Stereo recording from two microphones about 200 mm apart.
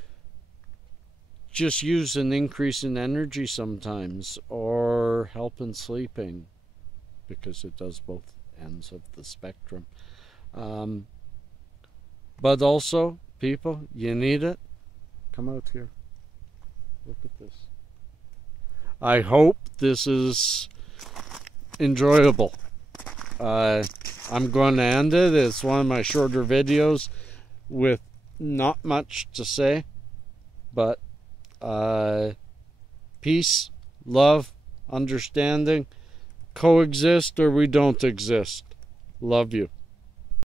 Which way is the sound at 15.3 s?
10° right (ahead or behind).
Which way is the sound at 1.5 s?
5° left (ahead or behind).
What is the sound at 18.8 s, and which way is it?
Speech, 10° right (ahead or behind).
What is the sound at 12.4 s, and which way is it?
Speech, centre (ahead or behind).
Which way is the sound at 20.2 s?
5° left (ahead or behind).